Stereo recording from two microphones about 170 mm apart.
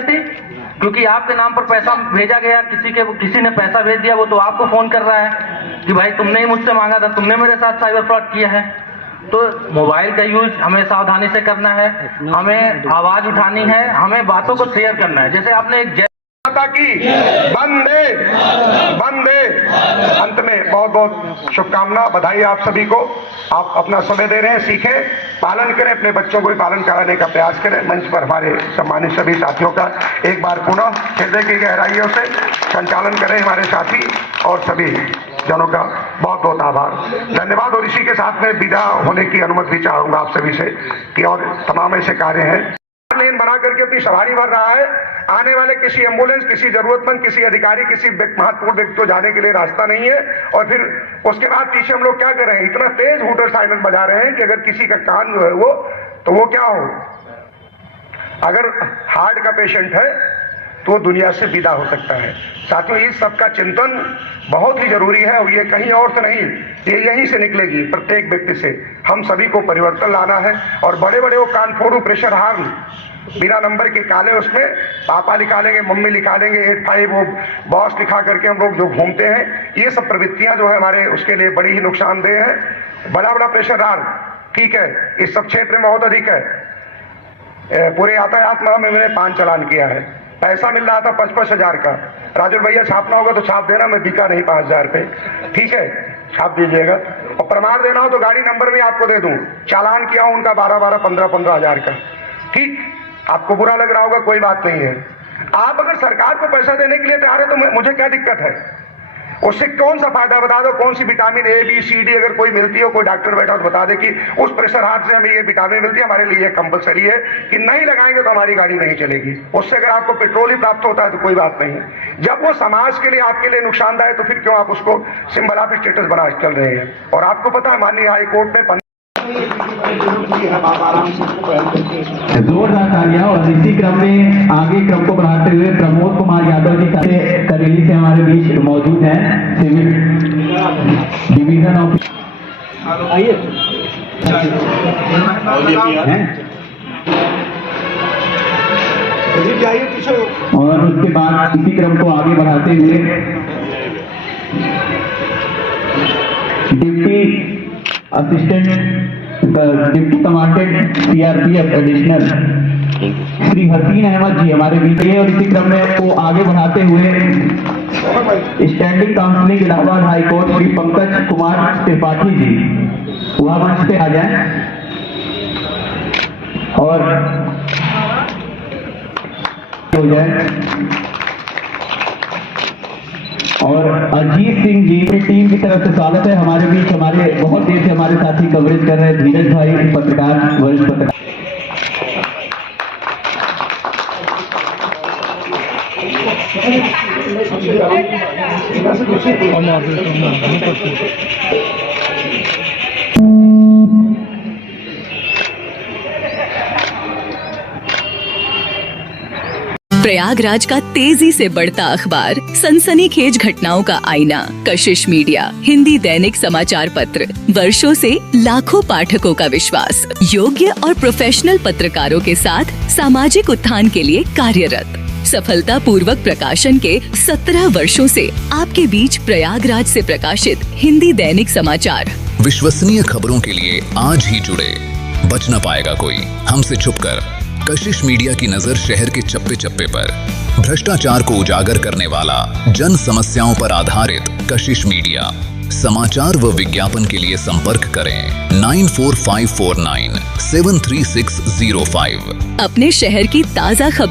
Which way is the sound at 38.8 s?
20° left (ahead or behind).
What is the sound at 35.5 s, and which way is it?
A man's voice, 15° left (ahead or behind).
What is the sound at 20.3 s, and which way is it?
A man's voice, 30° left (ahead or behind).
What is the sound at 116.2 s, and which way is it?
A man's voice, 35° left (ahead or behind).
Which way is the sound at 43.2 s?
30° left (ahead or behind).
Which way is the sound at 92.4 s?
35° left (ahead or behind).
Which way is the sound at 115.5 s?
35° left (ahead or behind).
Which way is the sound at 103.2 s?
40° left (ahead or behind).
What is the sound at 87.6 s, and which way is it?
Speech, 30° left (ahead or behind).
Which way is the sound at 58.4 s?
30° left (ahead or behind).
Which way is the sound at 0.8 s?
30° left (ahead or behind).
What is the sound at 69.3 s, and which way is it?
A man's voice, 35° left (ahead or behind).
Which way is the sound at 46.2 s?
30° left (ahead or behind).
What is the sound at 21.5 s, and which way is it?
A man's voice, 45° left (ahead or behind).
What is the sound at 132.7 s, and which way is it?
A man's voice, 20° left (ahead or behind).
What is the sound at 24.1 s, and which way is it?
A man's voice, 35° left (ahead or behind).